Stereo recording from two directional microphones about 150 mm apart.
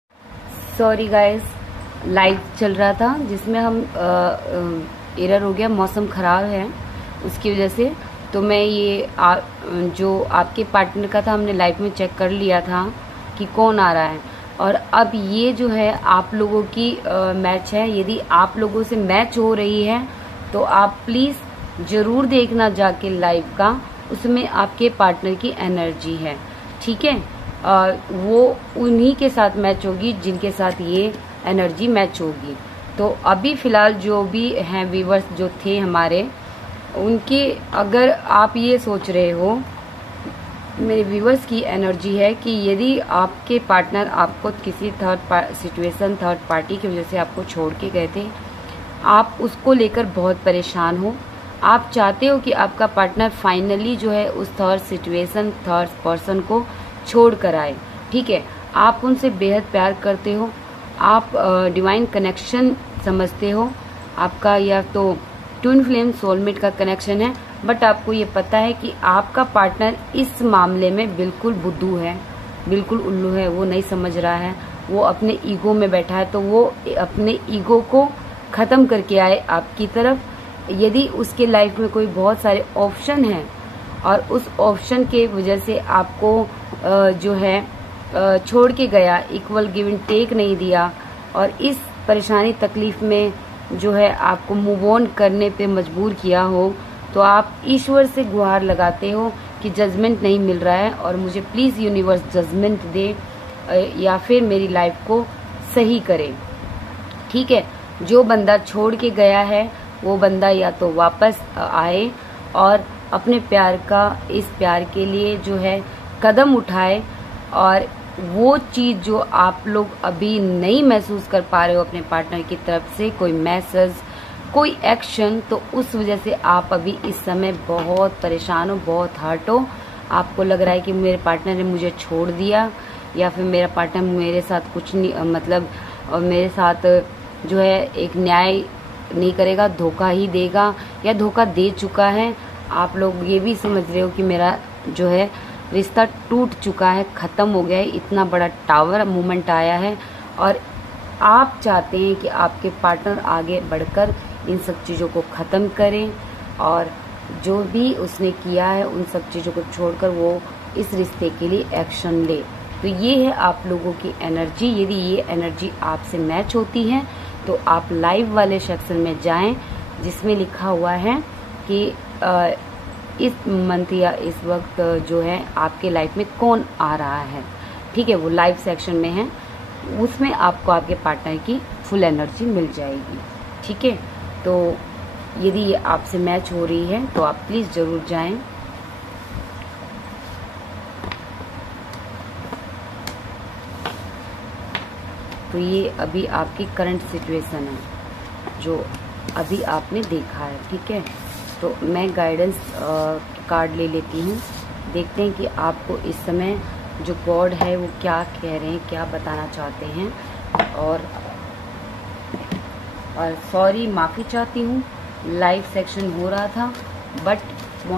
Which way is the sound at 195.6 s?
10° right (ahead or behind).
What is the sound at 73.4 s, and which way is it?
Speech, 10° right (ahead or behind).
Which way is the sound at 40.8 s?
Centre (ahead or behind).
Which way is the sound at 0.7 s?
10° right (ahead or behind).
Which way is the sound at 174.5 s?
10° right (ahead or behind).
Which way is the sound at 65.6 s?
Centre (ahead or behind).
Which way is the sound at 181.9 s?
10° left (ahead or behind).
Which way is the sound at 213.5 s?
10° left (ahead or behind).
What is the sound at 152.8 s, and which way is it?
A woman's voice, 20° right (ahead or behind).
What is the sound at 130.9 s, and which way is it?
A woman's voice, 10° right (ahead or behind).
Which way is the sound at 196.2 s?
10° right (ahead or behind).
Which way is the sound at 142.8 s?
15° right (ahead or behind).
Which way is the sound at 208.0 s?
5° right (ahead or behind).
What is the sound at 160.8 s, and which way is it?
A woman's voice, 20° right (ahead or behind).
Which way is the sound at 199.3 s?
10° right (ahead or behind).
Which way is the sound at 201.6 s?
10° right (ahead or behind).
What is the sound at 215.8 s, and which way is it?
Speech, 10° left (ahead or behind).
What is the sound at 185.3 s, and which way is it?
A woman's voice, 15° right (ahead or behind).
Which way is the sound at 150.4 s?
10° right (ahead or behind).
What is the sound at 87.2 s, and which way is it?
Speech, 10° right (ahead or behind).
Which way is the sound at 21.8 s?
10° right (ahead or behind).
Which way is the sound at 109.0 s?
5° right (ahead or behind).